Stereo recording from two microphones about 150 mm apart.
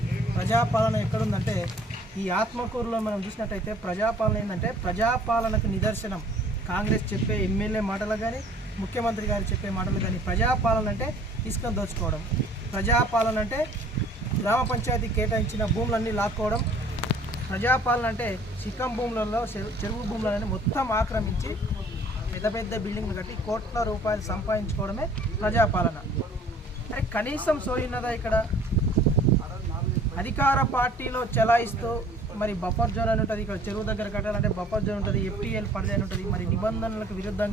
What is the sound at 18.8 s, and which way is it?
Speech, 15° left (ahead or behind).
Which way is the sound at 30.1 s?
10° left (ahead or behind).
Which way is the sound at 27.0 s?
10° left (ahead or behind).